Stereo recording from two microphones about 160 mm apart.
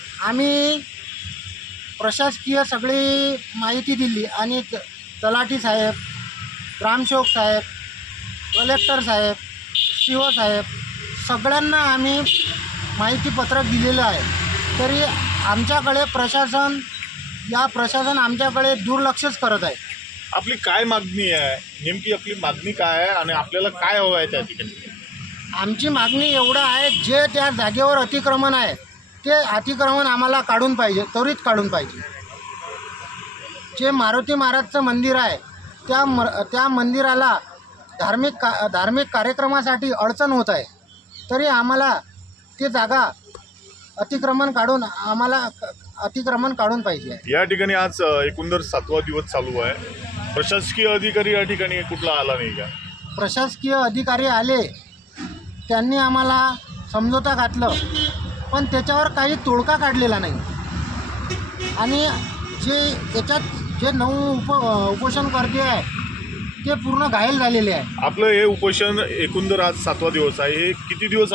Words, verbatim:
आम्ही प्रशासकीय सगळी माहिती दिली आणि तलाठी साहेब, ग्रामसेवक साहेब, कलेक्टर साहेब, सी ओ साहेब सगळ्यांना आम्ही माहितीपत्रक दिलेलं आहे, तरी आमच्याकडे प्रशासन या प्रशासन आमच्याकडे दुर्लक्षच करत आहे। आपली काय मागणी आहे, नेमकी आपली मागणी काय आहे आणि आपल्याला काय हवं आहे त्या ठिकाणी? आमची मागणी एवढं आहे, जे त्या जागेवर अतिक्रमण आहे ते अतिक्रमण आम्हाला काढून पाहिजे, त्वरित काढून पाहिजे। जे मारुती महाराजचं मंदिर आहे त्या म त्या मंदिराला धार्मिक का धार्मिक कार्यक्रमासाठी अडचण होत आहे, तरी आम्हाला ती जागा अतिक्रमण काढून आम्हाला अतिक्रमण काढून पाहिजे। या ठिकाणी आज एकंदर सातवा दिवस चालू आहे, प्रशासकीय अधिकारी या ठिकाणी कुठला आला नाही का? प्रशासकीय अधिकारी आले, त्यांनी आम्हाला समझोता घातलं, पण त्याच्यावर काही तोडगा काढलेला नाही। आणि जे याच्यात जे नऊ उप उपोषणकर्ते आहे ते पूर्ण घायल झालेले आहे। आपलं हे उपोषण एकंदर आज सातवा दिवस आहे, हे किती दिवस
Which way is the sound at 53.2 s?
25° right (ahead or behind).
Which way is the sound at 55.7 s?
25° right (ahead or behind).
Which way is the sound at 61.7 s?
30° right (ahead or behind).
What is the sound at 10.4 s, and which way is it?
A man's voice, 15° right (ahead or behind).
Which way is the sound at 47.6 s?
Centre (ahead or behind).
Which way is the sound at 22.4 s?
15° right (ahead or behind).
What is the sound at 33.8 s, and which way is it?
Speech, 30° right (ahead or behind).